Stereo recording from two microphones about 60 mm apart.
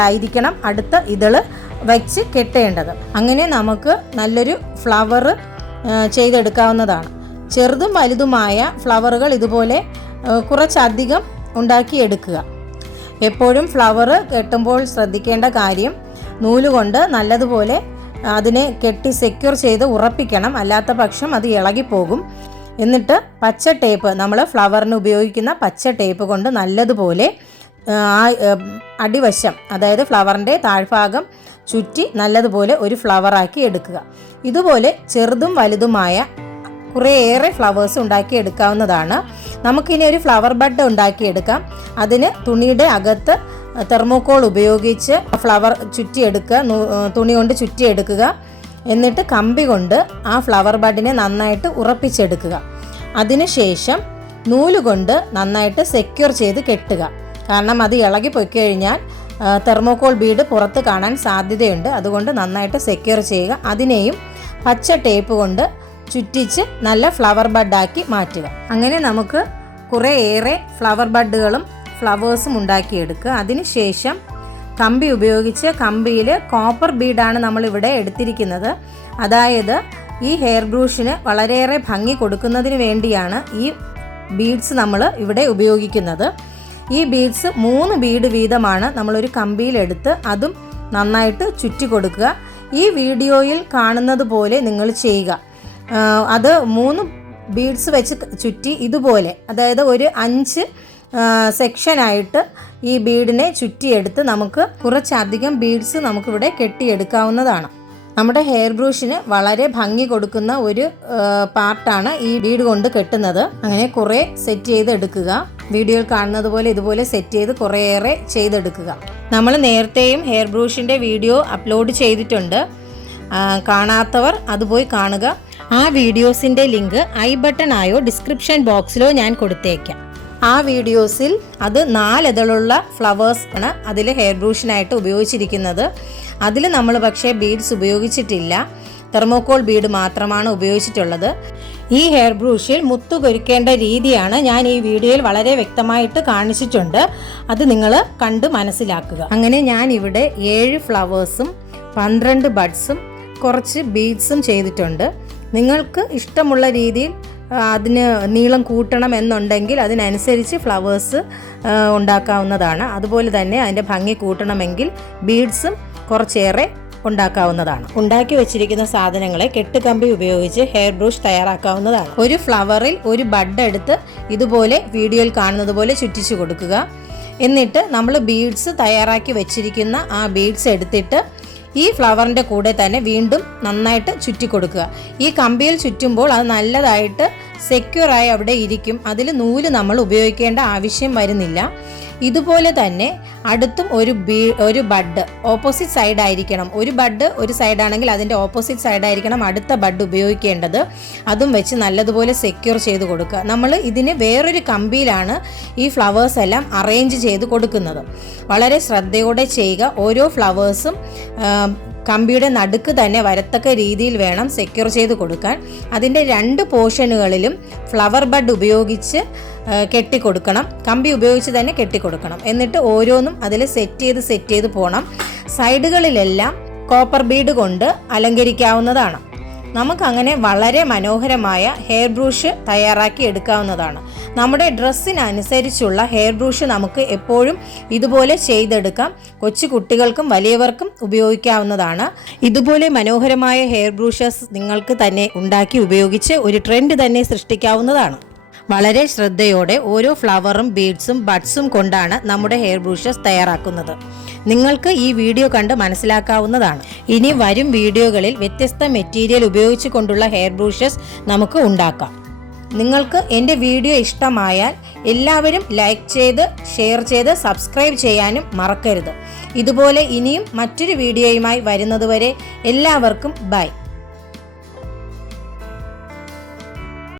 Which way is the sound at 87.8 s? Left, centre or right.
Left.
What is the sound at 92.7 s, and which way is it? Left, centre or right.
Speech, left.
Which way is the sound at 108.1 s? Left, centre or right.
Left.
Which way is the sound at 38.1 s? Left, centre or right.
Left.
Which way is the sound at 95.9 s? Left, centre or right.
Left.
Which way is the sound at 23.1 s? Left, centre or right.
Left.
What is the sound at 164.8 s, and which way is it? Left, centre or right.
A woman's voice, left.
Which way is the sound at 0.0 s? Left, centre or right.
Left.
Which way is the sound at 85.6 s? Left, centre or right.
Left.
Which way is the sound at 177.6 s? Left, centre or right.
Left.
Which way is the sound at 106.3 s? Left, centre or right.
Left.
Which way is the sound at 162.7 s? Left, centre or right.
Left.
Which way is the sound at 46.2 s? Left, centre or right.
Left.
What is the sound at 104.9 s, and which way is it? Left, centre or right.
A woman's voice, left.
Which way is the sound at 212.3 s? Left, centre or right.
Left.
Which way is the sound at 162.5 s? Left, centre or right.
Left.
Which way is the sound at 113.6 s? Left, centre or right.
Left.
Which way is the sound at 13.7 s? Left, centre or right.
Left.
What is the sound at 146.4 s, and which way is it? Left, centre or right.
A woman's voice, left.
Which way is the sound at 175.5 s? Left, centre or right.
Left.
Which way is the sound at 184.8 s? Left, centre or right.
Left.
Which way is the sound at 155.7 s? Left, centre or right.
Left.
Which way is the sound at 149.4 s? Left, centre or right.
Left.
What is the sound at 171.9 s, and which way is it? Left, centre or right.
A woman's voice, left.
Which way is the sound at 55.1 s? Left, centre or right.
Left.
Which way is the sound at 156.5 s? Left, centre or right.
Left.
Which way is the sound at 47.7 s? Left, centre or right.
Left.